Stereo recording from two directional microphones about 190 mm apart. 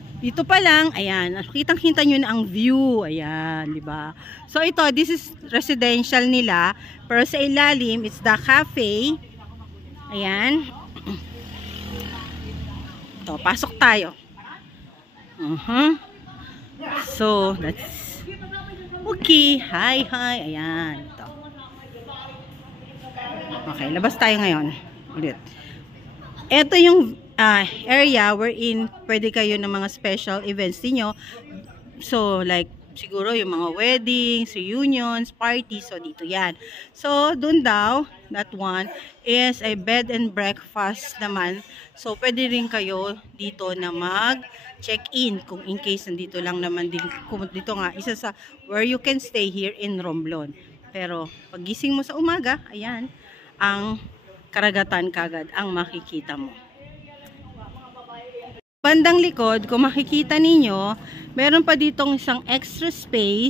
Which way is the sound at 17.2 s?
10° right (ahead or behind).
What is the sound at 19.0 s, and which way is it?
Speech, 5° right (ahead or behind).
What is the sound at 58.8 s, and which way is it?
Speech, 5° right (ahead or behind).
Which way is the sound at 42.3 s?
5° right (ahead or behind).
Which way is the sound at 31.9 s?
10° left (ahead or behind).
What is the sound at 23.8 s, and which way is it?
A man's voice, 5° left (ahead or behind).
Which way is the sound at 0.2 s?
5° left (ahead or behind).